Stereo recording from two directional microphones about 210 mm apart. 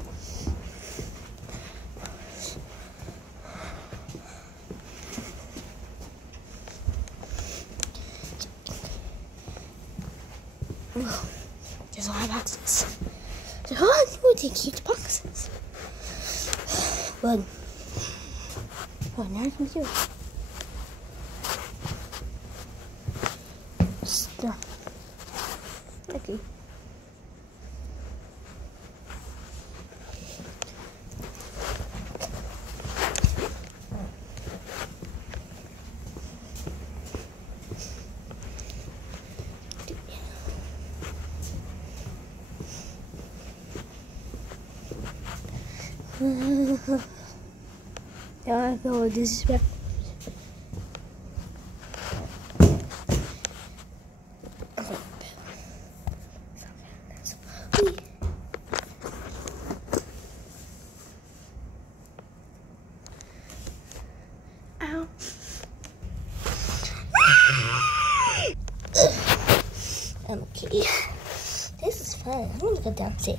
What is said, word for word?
Well, there's a lot of boxes. So I'm going to take each boxes. Well, well, now I can do it. Stop. Okay. Yeah, I feel disrespect. Ow. Okay. This is fun. I'm gonna go downstairs.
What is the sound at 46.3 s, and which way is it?
Speech, 15° right (ahead or behind).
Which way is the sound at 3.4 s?
5° right (ahead or behind).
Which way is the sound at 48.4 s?
10° right (ahead or behind).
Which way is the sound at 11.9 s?
5° right (ahead or behind).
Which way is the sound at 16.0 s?
15° right (ahead or behind).